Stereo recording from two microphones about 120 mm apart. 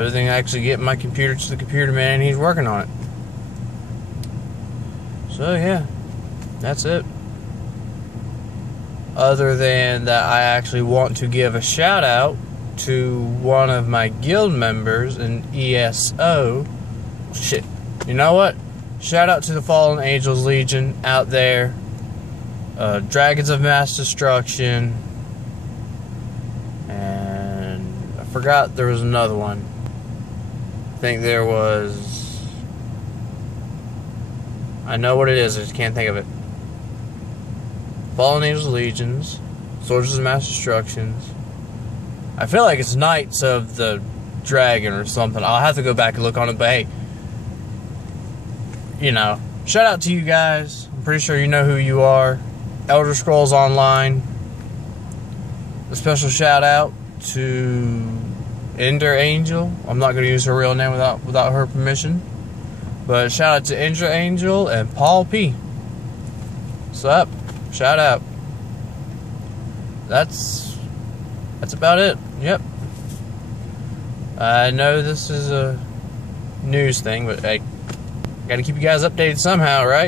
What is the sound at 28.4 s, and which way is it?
Speech, 10° right (ahead or behind).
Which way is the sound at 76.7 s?
10° right (ahead or behind).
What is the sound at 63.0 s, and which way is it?
Speech, 10° right (ahead or behind).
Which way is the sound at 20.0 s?
10° right (ahead or behind).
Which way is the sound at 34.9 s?
10° right (ahead or behind).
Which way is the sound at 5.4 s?
10° right (ahead or behind).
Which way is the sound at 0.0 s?
15° right (ahead or behind).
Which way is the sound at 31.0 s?
10° right (ahead or behind).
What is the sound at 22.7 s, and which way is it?
Speech, 10° right (ahead or behind).